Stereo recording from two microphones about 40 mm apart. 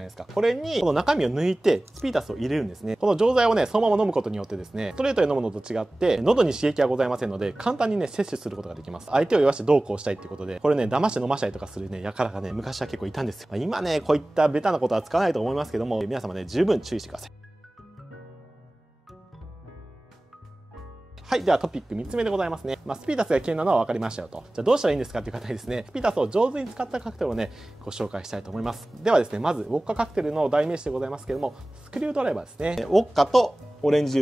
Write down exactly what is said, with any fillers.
ないですか。これにこの中身を抜いてスピータスを入れるんですね。この錠剤をねそのまま飲むことによってですね、ストレートで飲むのと違って喉に刺激がございませんので、簡単にね摂取することができます。相手を言わしてどうこうしたいっていうことで、これね騙して飲ましたりとかするね輩がね昔は結構いたんですよ。まあ、今ねこういったベタなことは使わないと思いますけども、皆様ね十分注意してください。はい、ではトピックみっつめでございますね。まあ、スピータスが危険なのは分かりましたよと。じゃあどうしたらいいんですかっていう方にですね、スピータスを上手に使ったカクテルをねご紹介したいと思います。ではですね、まずウォッカカクテルの代名詞でございますけども、スクリュードライバーですね。ウォッカとオレンジジュース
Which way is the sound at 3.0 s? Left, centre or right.
Centre.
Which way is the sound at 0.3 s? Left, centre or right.
Centre.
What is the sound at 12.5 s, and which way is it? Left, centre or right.
Speech, centre.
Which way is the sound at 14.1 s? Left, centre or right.
Right.